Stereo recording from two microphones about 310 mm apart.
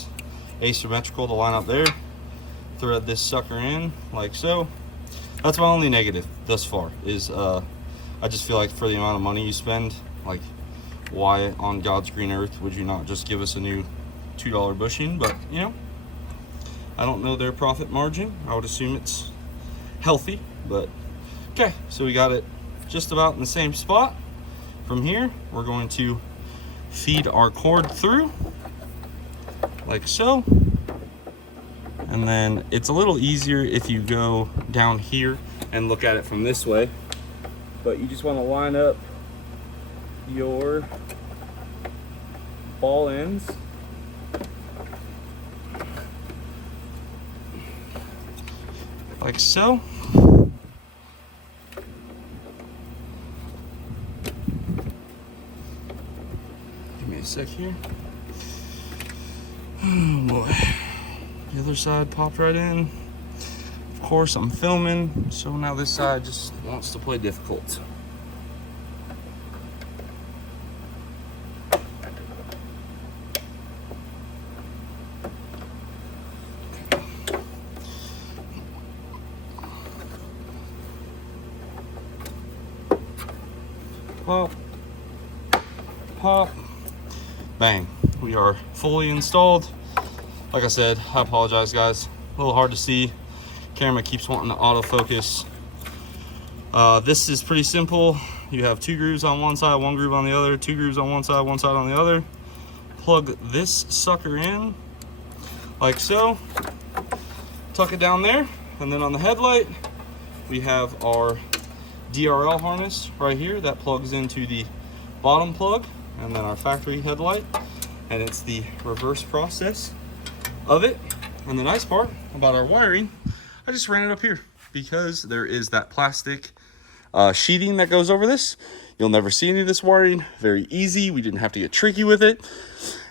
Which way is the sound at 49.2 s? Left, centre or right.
Left.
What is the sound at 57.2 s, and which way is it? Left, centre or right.
Speech, left.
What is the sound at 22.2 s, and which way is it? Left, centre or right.
Speech, centre.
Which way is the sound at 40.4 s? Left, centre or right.
Left.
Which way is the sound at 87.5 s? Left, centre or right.
Centre.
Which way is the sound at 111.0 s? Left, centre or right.
Centre.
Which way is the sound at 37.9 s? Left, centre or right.
Left.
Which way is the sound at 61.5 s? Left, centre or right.
Left.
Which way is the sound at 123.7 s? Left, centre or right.
Centre.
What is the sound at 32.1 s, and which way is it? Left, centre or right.
Speech, centre.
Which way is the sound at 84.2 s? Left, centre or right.
Left.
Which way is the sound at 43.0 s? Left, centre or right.
Left.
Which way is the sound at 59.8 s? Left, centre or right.
Left.